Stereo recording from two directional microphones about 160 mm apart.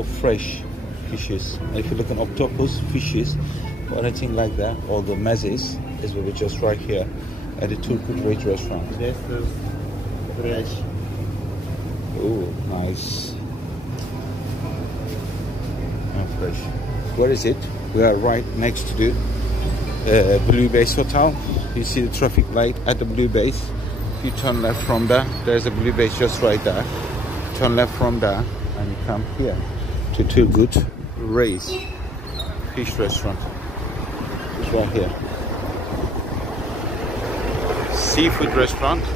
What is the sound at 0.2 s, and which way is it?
Speech, 50° left (ahead or behind).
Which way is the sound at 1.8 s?
55° left (ahead or behind).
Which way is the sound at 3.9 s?
50° left (ahead or behind).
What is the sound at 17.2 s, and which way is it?
Speech, 90° left.